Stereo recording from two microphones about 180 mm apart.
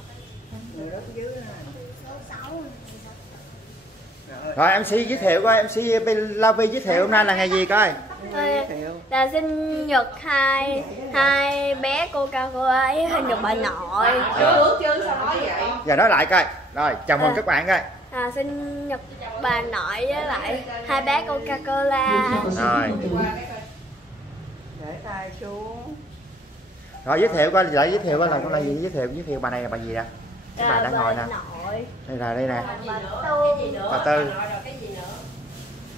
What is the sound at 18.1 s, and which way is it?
A man's voice, 10° left (ahead or behind).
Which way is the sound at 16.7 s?
5° right (ahead or behind).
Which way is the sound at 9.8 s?
5° left (ahead or behind).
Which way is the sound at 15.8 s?
15° left (ahead or behind).